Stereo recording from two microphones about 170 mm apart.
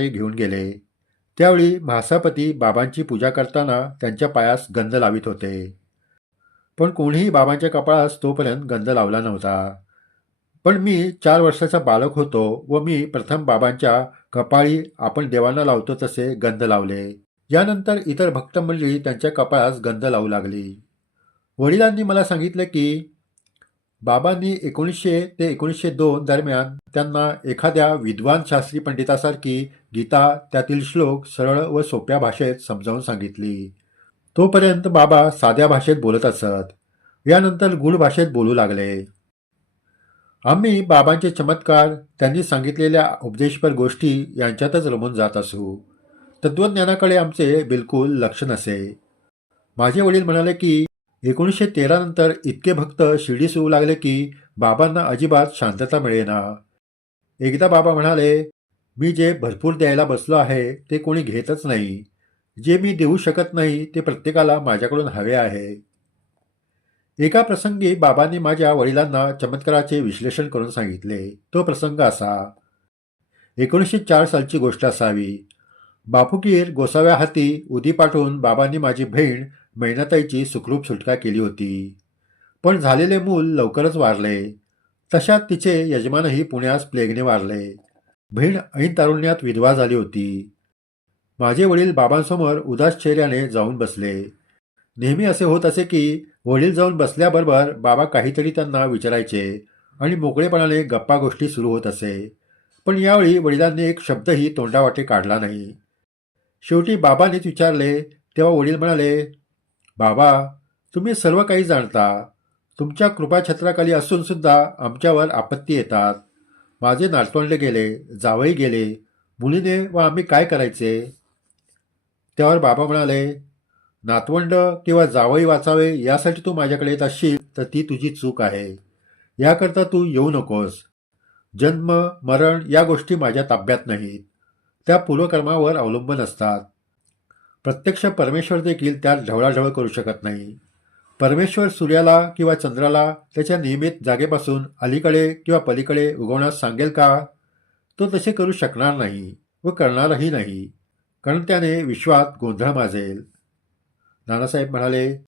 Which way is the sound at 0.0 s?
35° left (ahead or behind).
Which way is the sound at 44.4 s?
40° left (ahead or behind).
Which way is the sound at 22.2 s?
35° left (ahead or behind).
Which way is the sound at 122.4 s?
40° left (ahead or behind).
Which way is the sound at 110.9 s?
40° left (ahead or behind).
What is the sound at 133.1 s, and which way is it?
Speech, 45° left (ahead or behind).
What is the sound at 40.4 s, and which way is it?
Speech, 40° left (ahead or behind).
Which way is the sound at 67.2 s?
40° left (ahead or behind).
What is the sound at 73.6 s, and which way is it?
Speech, 40° left (ahead or behind).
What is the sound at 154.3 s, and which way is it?
Speech, 40° left (ahead or behind).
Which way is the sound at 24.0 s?
35° left (ahead or behind).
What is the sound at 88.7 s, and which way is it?
Speech, 40° left (ahead or behind).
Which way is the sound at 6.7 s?
40° left (ahead or behind).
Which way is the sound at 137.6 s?
40° left (ahead or behind).